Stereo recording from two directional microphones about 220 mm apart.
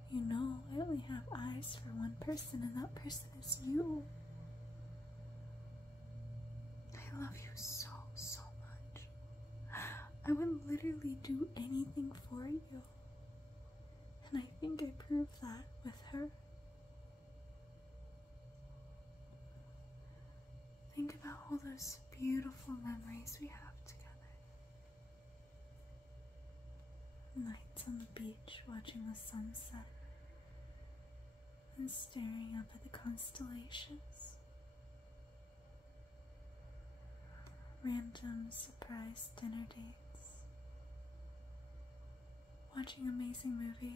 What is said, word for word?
You know, I only have eyes for one person, and that person is you. I love you so, so much. I would literally do anything for you. And I think I proved that with her. Think about all those beautiful memories we have together. Nights on the beach watching the sunset and staring up at the constellations. Random surprise dinner dates. Watching amazing movies.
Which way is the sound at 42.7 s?
20° left (ahead or behind).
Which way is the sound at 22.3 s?
10° left (ahead or behind).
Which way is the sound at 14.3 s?
20° left (ahead or behind).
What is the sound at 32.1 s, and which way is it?
Speech, 20° left (ahead or behind).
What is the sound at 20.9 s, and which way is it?
Speech, 15° left (ahead or behind).